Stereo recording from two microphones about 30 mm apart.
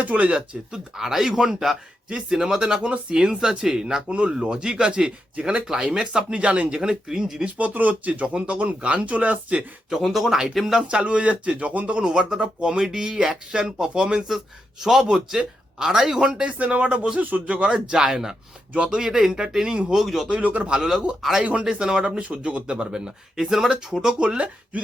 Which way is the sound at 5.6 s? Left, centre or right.
Centre.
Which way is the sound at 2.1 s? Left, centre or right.
Right.